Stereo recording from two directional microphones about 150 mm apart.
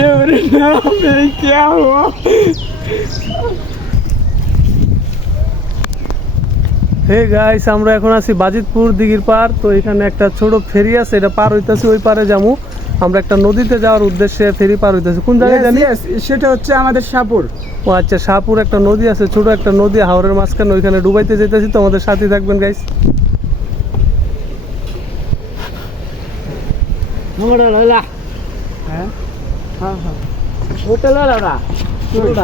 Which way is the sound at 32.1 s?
40° left (ahead or behind).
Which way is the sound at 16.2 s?
20° right (ahead or behind).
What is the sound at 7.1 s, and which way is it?
Speech, 15° right (ahead or behind).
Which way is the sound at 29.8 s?
10° right (ahead or behind).